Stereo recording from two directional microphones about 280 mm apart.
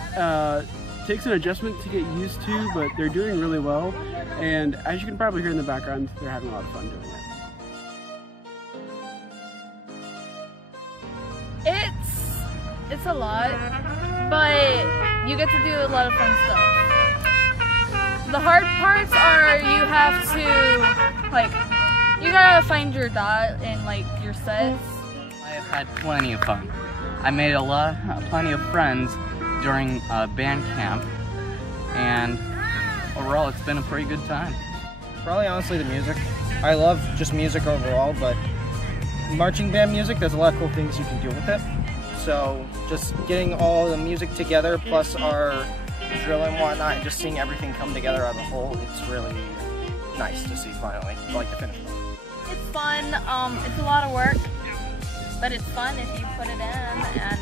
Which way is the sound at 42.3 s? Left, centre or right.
Centre.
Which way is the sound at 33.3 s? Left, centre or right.
Centre.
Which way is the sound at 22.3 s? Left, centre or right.
Centre.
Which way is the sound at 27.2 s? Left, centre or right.
Centre.